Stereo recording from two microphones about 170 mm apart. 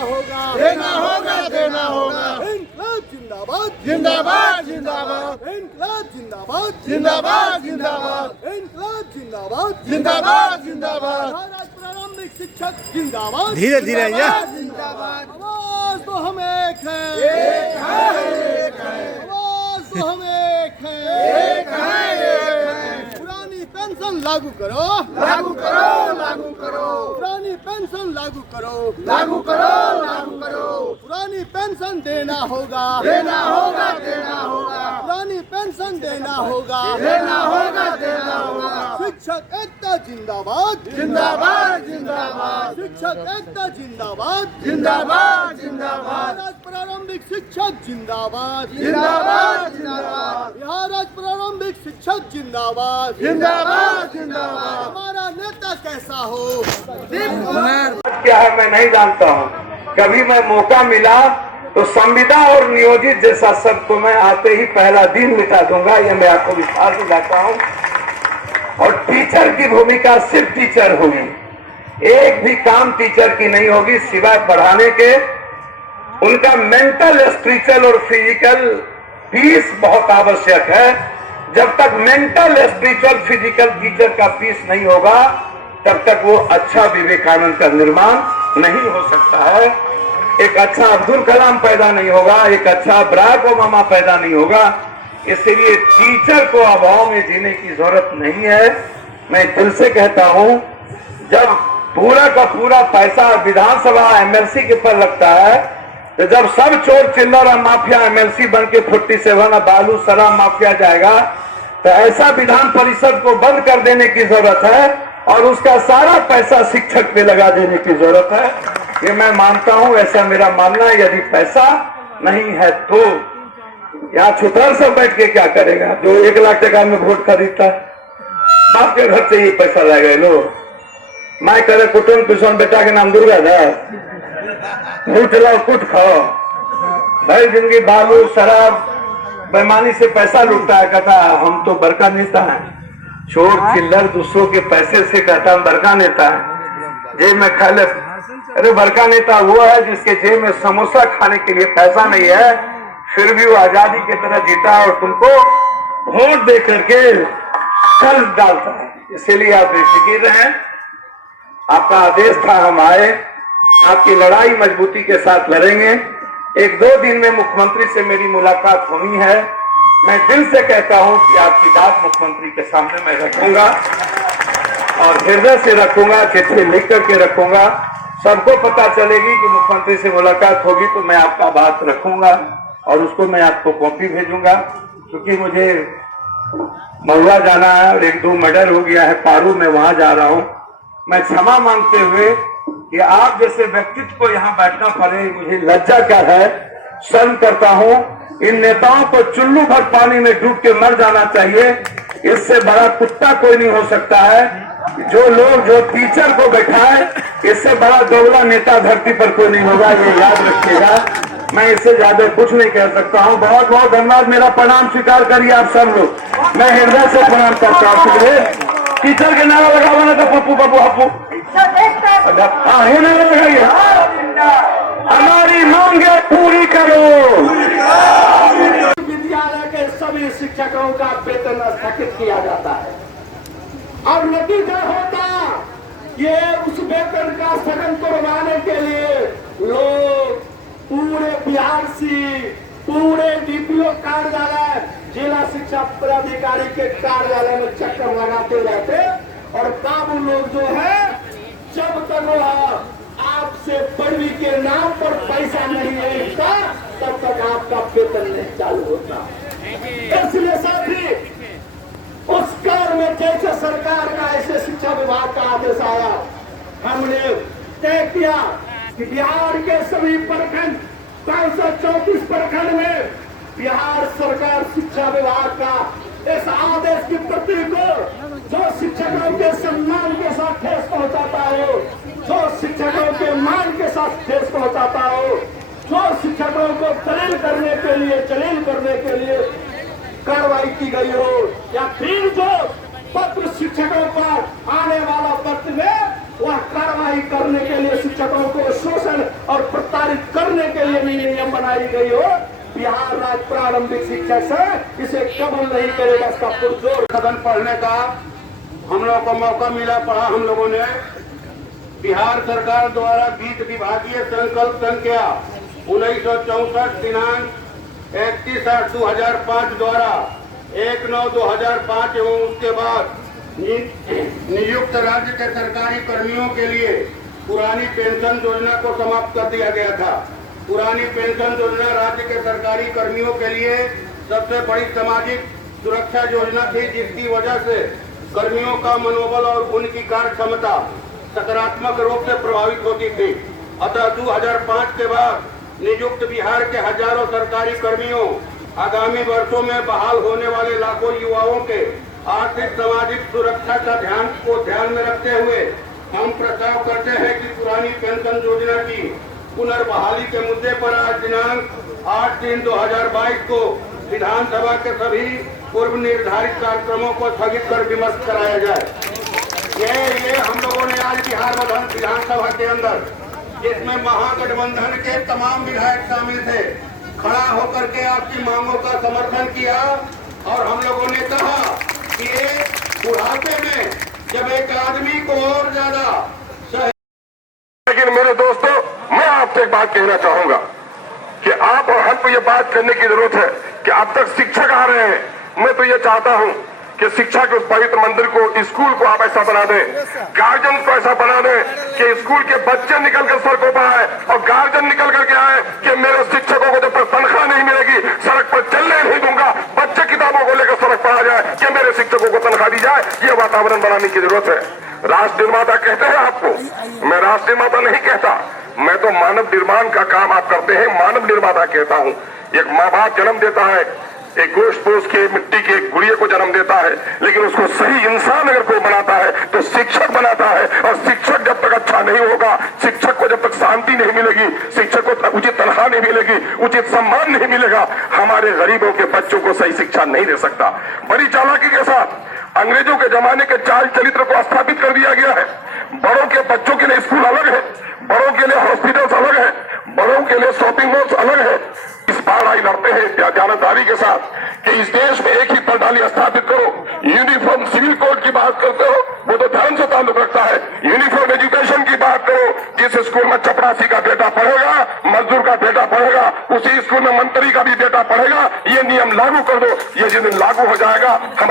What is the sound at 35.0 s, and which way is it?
Speech, 5° left (ahead or behind).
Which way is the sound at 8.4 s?
20° left (ahead or behind).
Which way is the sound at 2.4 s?
15° left (ahead or behind).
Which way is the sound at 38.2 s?
10° left (ahead or behind).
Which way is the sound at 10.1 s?
Centre (ahead or behind).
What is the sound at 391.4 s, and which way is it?
A man's voice, 20° right (ahead or behind).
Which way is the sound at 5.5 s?
15° left (ahead or behind).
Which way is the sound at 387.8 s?
15° right (ahead or behind).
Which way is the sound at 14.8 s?
15° left (ahead or behind).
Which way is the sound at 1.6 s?
Centre (ahead or behind).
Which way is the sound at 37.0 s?
Centre (ahead or behind).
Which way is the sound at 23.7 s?
5° left (ahead or behind).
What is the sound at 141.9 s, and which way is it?
A man's voice, 30° right (ahead or behind).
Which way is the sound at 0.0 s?
15° left (ahead or behind).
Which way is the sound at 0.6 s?
Centre (ahead or behind).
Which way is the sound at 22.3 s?
Centre (ahead or behind).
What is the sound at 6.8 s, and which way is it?
Speech, centre (ahead or behind).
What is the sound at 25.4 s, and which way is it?
Chant, centre (ahead or behind).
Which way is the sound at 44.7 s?
Centre (ahead or behind).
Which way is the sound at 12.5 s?
10° left (ahead or behind).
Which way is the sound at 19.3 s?
20° left (ahead or behind).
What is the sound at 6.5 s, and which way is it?
A man's voice, 15° left (ahead or behind).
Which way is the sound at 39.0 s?
15° left (ahead or behind).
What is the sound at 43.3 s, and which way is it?
A man's voice, 10° left (ahead or behind).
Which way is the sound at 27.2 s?
10° left (ahead or behind).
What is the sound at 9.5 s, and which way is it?
Speech, 15° left (ahead or behind).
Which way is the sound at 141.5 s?
45° right (ahead or behind).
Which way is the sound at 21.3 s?
Centre (ahead or behind).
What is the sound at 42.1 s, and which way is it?
Chant, 5° left (ahead or behind).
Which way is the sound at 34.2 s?
5° left (ahead or behind).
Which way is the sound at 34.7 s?
10° left (ahead or behind).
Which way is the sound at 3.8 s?
Centre (ahead or behind).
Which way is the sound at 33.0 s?
5° right (ahead or behind).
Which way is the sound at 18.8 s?
5° right (ahead or behind).